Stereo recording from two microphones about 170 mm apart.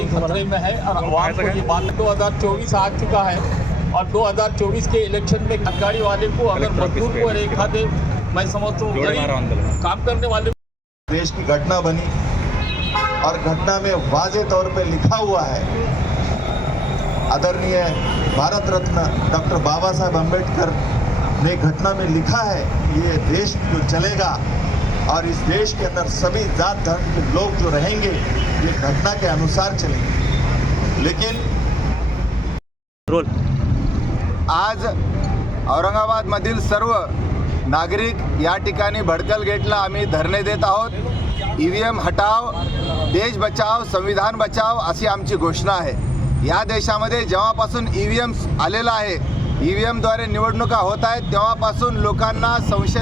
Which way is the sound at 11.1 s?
20° left (ahead or behind).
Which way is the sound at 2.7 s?
25° left (ahead or behind).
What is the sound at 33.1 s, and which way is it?
Speech, centre (ahead or behind).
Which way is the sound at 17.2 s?
20° left (ahead or behind).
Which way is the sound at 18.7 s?
20° left (ahead or behind).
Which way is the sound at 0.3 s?
25° left (ahead or behind).